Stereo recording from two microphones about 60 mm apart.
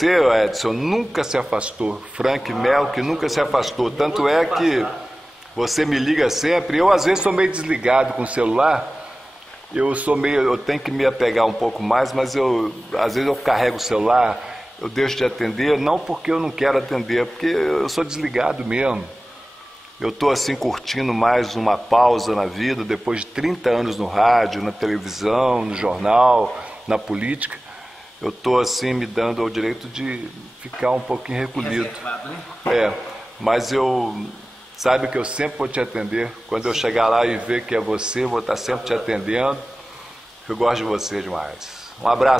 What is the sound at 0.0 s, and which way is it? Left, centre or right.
A man's voice, centre.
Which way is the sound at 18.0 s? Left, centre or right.
Centre.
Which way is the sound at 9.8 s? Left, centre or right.
Right.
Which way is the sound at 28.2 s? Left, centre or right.
Centre.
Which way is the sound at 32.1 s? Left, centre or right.
Centre.